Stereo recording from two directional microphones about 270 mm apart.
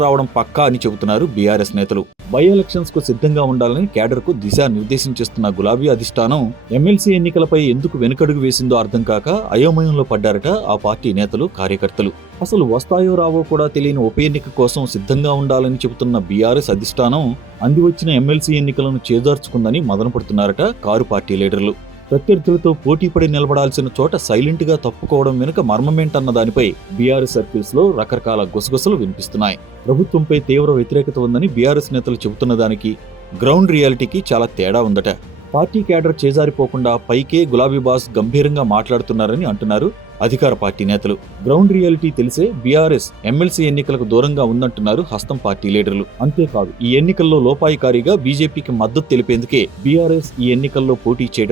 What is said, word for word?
రావడం పక్కా అని చెబుతున్నారు బీఆర్ఎస్ నేతలు. బై ఎలక్షన్స్ కు సిద్ధంగా ఉండాలని కేడర్ కు దిశా నిర్దేశం చేస్తున్న గులాబీ అధిష్టానం ఎమ్మెల్సీ ఎన్నికలపై ఎందుకు వెనుకడుగు వేసిందో అర్థం కాక అయోమయంలో పడ్డారట ఆ పార్టీ నేతలు, కార్యకర్తలు. అసలు వస్తాయో రావో కూడా తెలియని ఉప ఎన్నిక కోసం సిద్ధంగా ఉండాలని చెబుతున్న బీఆర్ఎస్ అధిష్టానం అంది వచ్చిన ఎమ్మెల్సీ ఎన్నికలను చేజార్చుకుందని మదనపడుతున్నారట కారు పార్టీ లీడర్లు. ప్రత్యర్థులతో పోటీపడి నిలబడాల్సిన చోట సైలెంట్ గా తప్పుకోవడం వెనుక మర్మమేంటన్న దానిపై బీఆర్ఎస్ సర్కిల్స్ లో రకరకాల గుసగుసలు వినిపిస్తున్నాయి. ప్రభుత్వంపై తీవ్ర వ్యతిరేకత ఉందని బీఆర్ఎస్ నేతలు చెబుతున్న దానికి గ్రౌండ్ రియాలిటీకి చాలా తేడా ఉందట. పార్టీ కేడర్ చేజారిపోకుండా పైకే గులాబీ బాస్ గంభీరంగా మాట్లాడుతున్నారని అంటున్నారు అధికార పార్టీ నేతలు. గ్రౌండ్ రియాలిటీ తెలిసే బీఆర్ఎస్ ఎమ్మెల్సీ ఎన్నికలకు దూరంగా ఉందంటున్నారు హస్తం పార్టీ లీడర్లు. అంతేకాదు ఈ ఎన్నికల్లో లోపాయికారిగా బీజేపీకి మద్దతు తెలిపేందుకే బీఆర్ఎస్ ఈ ఎన్నికల్లో పోటీ చేయడం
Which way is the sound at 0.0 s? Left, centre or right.
Right.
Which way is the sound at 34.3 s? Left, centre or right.
Right.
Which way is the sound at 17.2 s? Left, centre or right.
Right.